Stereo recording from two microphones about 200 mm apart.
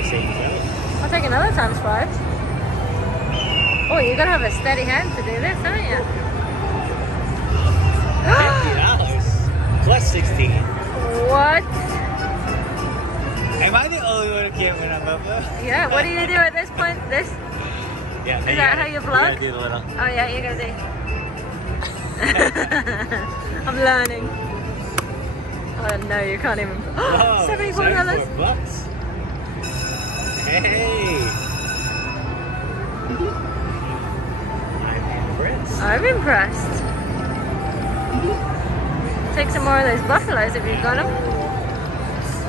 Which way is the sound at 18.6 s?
Centre (ahead or behind).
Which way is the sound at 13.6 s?
40° right (ahead or behind).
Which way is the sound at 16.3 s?
Centre (ahead or behind).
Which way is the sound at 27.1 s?
45° right (ahead or behind).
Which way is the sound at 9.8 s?
45° right (ahead or behind).